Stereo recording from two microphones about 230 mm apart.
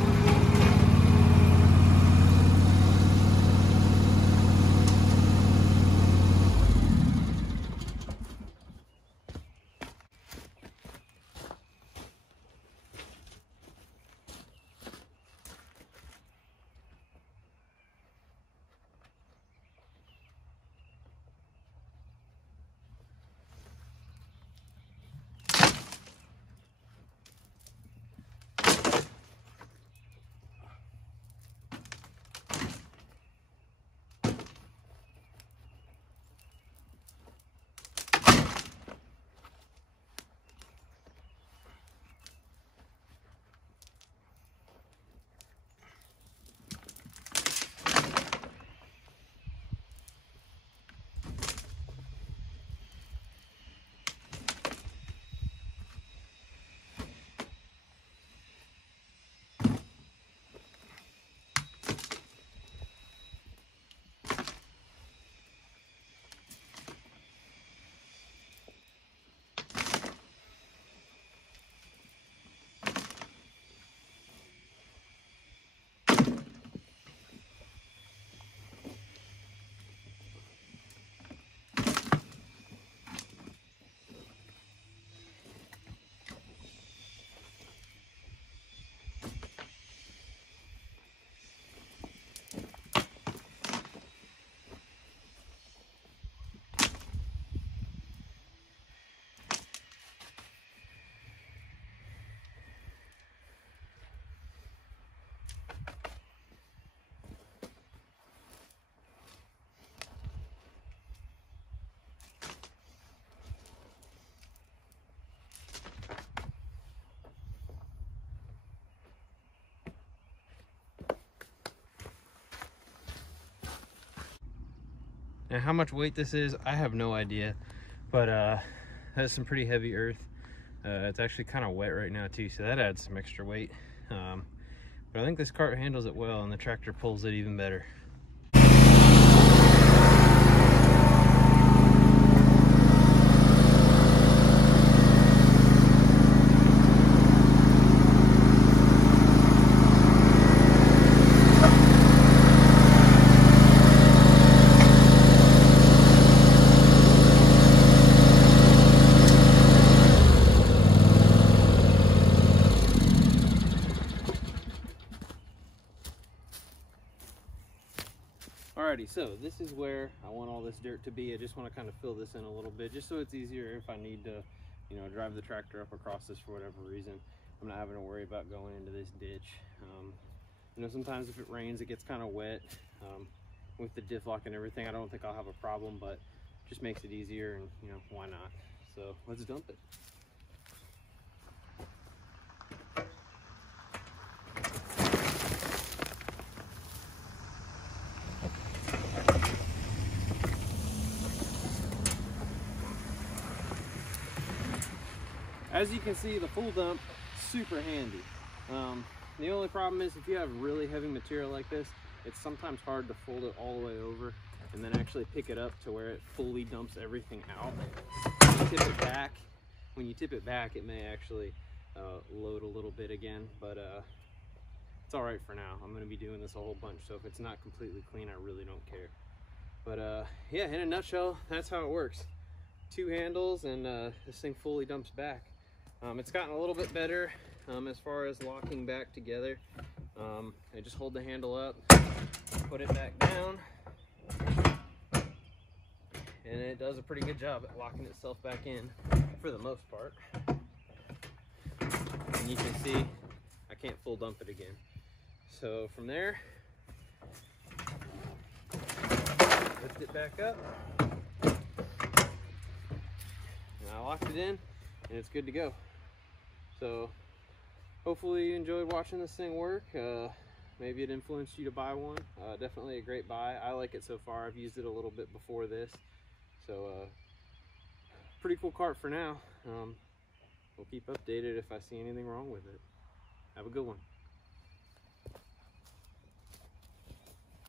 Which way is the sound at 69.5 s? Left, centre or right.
Centre.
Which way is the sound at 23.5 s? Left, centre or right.
Centre.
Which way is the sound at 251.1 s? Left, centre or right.
Centre.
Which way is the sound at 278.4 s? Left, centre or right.
Centre.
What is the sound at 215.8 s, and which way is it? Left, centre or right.
Speech, centre.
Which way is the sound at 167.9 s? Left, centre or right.
Centre.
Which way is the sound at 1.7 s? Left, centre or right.
Centre.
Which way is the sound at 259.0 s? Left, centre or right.
Centre.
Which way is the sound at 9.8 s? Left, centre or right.
Centre.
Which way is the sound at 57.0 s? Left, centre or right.
Centre.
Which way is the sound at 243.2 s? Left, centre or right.
Centre.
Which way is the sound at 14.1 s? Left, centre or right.
Left.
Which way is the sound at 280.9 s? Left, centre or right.
Centre.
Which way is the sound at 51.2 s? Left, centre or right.
Centre.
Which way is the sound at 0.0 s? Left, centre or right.
Centre.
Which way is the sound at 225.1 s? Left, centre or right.
Centre.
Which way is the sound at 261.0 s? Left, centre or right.
Centre.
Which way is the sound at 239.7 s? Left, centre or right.
Centre.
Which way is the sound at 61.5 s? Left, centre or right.
Centre.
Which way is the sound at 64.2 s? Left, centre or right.
Centre.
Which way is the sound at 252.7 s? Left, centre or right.
Centre.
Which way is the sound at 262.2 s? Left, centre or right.
Centre.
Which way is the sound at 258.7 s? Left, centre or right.
Centre.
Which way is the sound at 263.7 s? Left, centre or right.
Centre.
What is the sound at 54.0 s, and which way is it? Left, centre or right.
Computer keyboard, centre.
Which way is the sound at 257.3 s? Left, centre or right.
Centre.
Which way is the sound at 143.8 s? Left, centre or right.
Centre.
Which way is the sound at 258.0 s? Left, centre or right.
Centre.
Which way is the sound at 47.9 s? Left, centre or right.
Centre.